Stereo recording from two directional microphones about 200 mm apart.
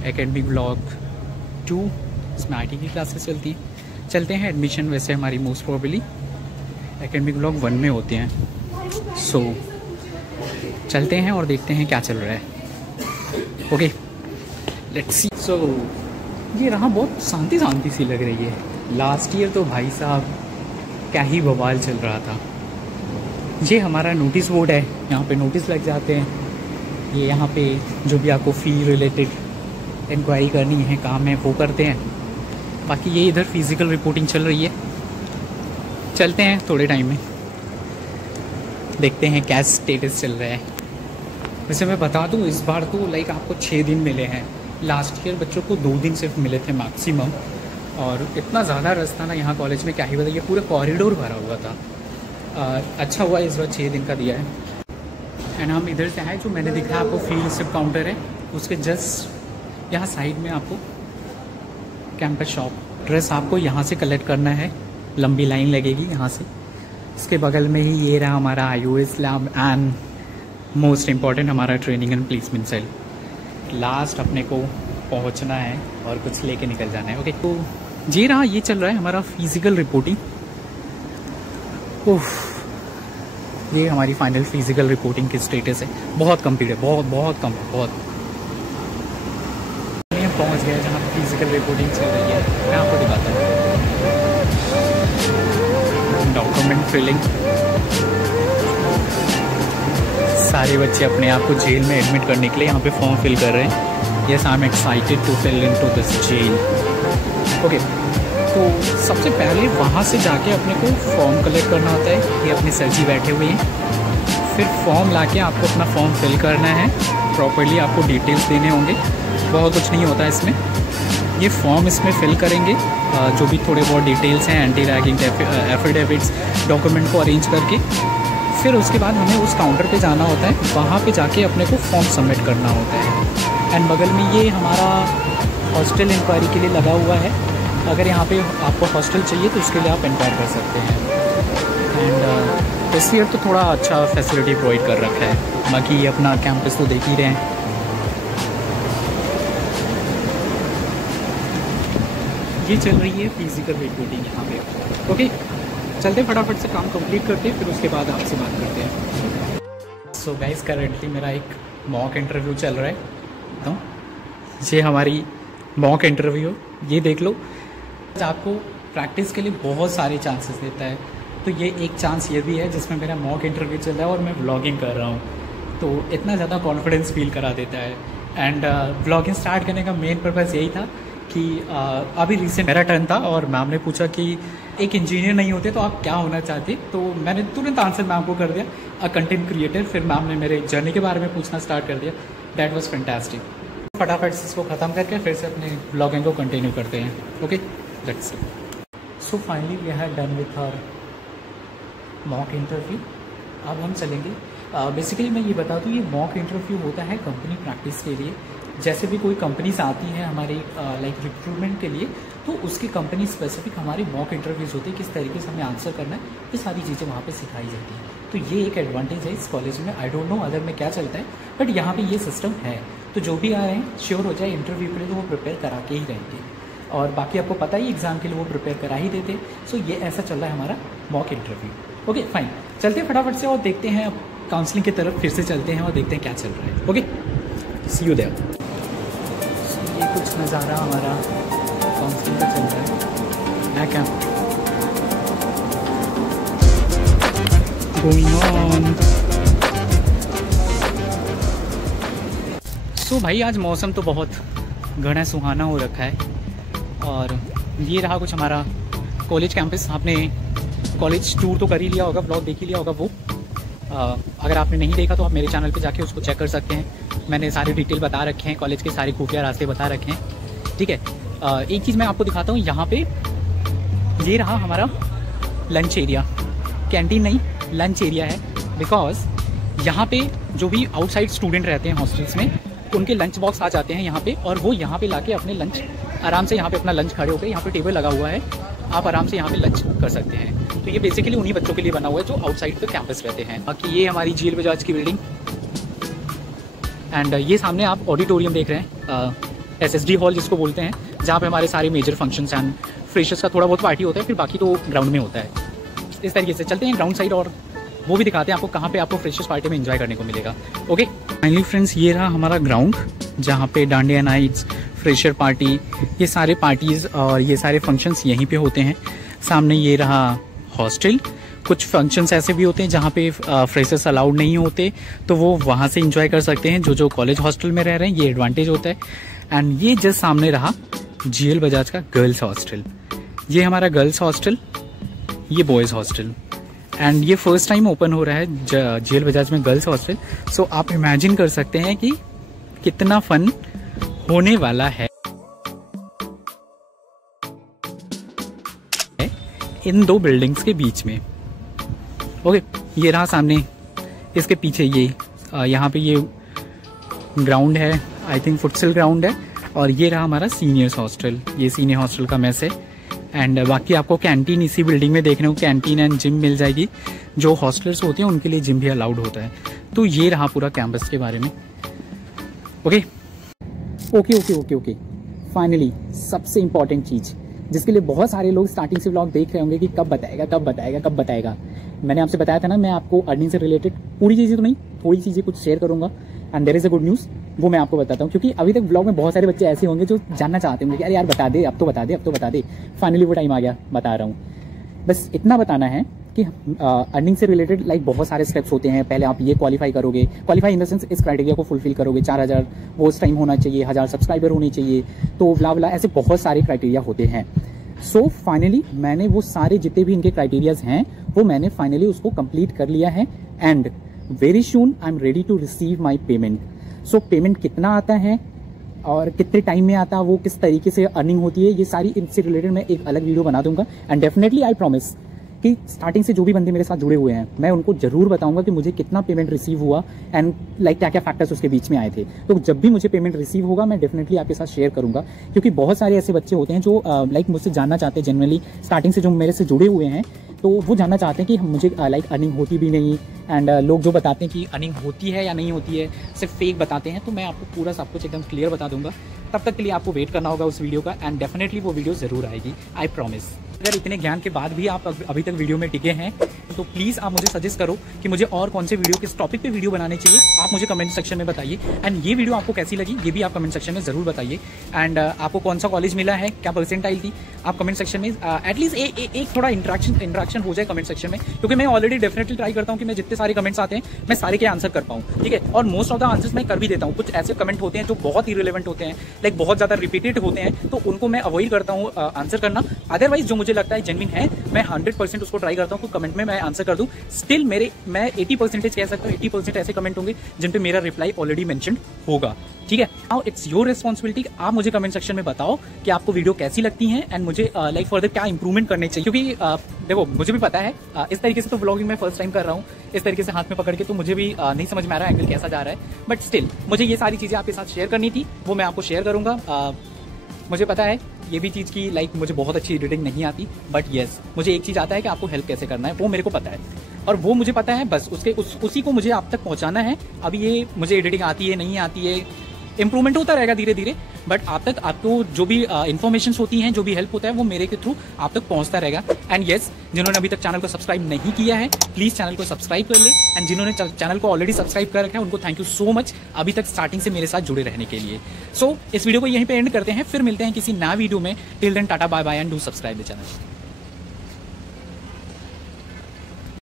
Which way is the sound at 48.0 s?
5° right (ahead or behind).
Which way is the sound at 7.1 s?
5° right (ahead or behind).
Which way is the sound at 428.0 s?
Centre (ahead or behind).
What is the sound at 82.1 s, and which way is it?
Speech, 15° right (ahead or behind).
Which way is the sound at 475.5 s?
Centre (ahead or behind).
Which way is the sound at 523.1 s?
5° right (ahead or behind).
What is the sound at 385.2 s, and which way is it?
Speech, 30° right (ahead or behind).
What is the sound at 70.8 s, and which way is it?
Speech, centre (ahead or behind).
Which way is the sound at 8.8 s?
5° right (ahead or behind).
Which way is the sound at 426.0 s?
Centre (ahead or behind).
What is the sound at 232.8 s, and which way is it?
A woman's voice, 5° left (ahead or behind).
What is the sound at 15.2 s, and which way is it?
Speech, 5° right (ahead or behind).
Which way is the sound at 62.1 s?
5° left (ahead or behind).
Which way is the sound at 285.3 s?
5° left (ahead or behind).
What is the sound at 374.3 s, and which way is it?
Speech, centre (ahead or behind).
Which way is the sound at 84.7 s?
5° right (ahead or behind).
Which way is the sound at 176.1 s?
Centre (ahead or behind).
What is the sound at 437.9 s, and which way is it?
Speech, centre (ahead or behind).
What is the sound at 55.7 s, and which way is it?
Speech, centre (ahead or behind).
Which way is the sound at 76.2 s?
5° right (ahead or behind).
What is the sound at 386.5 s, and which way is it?
Speech, centre (ahead or behind).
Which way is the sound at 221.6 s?
5° left (ahead or behind).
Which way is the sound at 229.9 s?
5° left (ahead or behind).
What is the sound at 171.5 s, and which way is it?
Speech, centre (ahead or behind).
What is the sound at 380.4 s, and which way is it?
Speech, centre (ahead or behind).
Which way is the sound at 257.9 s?
5° right (ahead or behind).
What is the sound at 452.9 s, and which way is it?
Speech, centre (ahead or behind).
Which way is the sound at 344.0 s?
Centre (ahead or behind).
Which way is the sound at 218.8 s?
5° left (ahead or behind).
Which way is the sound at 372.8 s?
10° right (ahead or behind).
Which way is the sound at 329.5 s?
10° right (ahead or behind).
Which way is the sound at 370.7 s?
20° right (ahead or behind).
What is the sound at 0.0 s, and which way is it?
Speech, centre (ahead or behind).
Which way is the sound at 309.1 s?
Centre (ahead or behind).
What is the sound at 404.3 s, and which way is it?
Speech, centre (ahead or behind).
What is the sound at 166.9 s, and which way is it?
Speech, 5° right (ahead or behind).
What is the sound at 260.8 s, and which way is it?
Music, centre (ahead or behind).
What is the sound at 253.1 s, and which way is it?
Speech, centre (ahead or behind).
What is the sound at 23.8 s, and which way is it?
Speech, 10° right (ahead or behind).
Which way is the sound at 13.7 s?
5° right (ahead or behind).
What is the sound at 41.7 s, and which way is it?
Speech, centre (ahead or behind).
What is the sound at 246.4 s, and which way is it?
Music, centre (ahead or behind).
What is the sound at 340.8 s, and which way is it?
Speech, 5° right (ahead or behind).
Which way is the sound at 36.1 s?
5° right (ahead or behind).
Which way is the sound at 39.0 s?
5° right (ahead or behind).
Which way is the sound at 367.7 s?
25° right (ahead or behind).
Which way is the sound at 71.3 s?
Centre (ahead or behind).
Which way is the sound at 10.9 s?
5° right (ahead or behind).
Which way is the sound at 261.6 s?
5° right (ahead or behind).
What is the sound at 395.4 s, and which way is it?
Speech, centre (ahead or behind).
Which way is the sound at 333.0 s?
Centre (ahead or behind).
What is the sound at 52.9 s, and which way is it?
Speech, 5° right (ahead or behind).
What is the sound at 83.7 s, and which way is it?
Speech, 15° right (ahead or behind).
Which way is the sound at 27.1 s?
20° right (ahead or behind).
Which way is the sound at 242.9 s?
Centre (ahead or behind).